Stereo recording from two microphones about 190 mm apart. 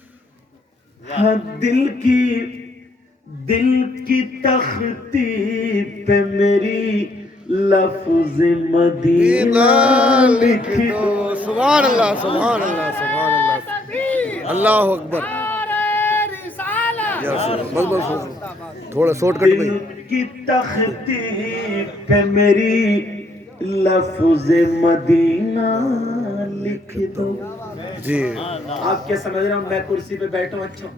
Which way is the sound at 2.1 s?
45° left (ahead or behind).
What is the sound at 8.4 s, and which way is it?
Mantra, 55° left (ahead or behind).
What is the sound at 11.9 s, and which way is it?
Male singing, 5° right (ahead or behind).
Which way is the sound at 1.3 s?
60° left (ahead or behind).